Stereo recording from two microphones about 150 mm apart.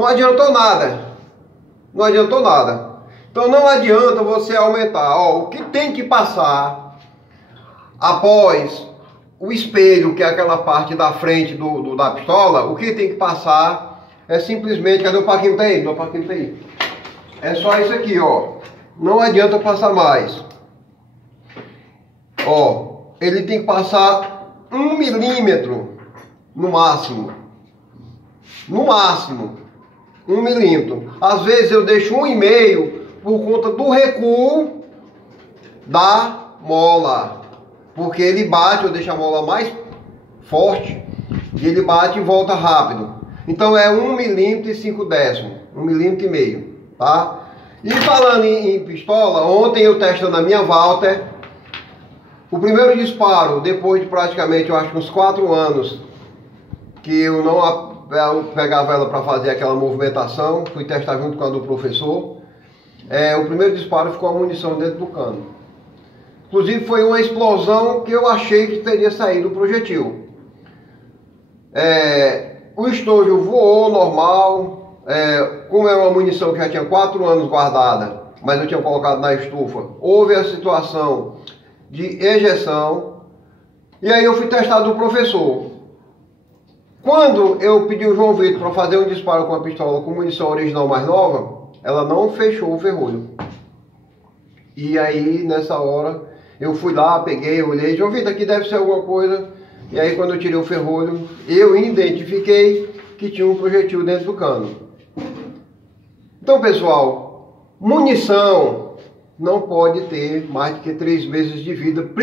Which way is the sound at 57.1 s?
5° right (ahead or behind).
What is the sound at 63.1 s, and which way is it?
A man's voice, 5° right (ahead or behind).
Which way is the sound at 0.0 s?
Centre (ahead or behind).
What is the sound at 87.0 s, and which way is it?
A man's voice, 5° right (ahead or behind).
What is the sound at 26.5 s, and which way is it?
A man's voice, centre (ahead or behind).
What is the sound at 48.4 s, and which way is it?
A man's voice, 5° right (ahead or behind).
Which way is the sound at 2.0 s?
Centre (ahead or behind).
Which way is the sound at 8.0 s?
Centre (ahead or behind).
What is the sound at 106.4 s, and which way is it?
A man's voice, centre (ahead or behind).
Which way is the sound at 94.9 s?
Centre (ahead or behind).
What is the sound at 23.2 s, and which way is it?
A man's voice, 5° right (ahead or behind).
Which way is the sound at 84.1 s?
10° right (ahead or behind).